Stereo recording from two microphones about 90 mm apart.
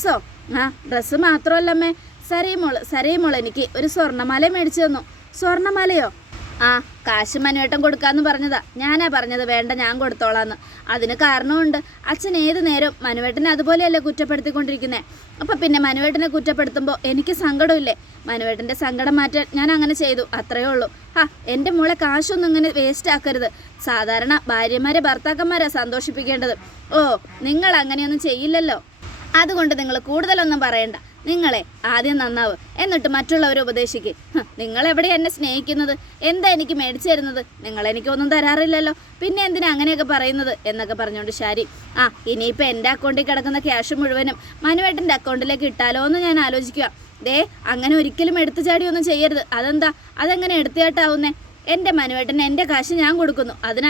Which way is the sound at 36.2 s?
45° left (ahead or behind).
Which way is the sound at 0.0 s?
35° left (ahead or behind).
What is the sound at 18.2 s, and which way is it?
Speech, 40° left (ahead or behind).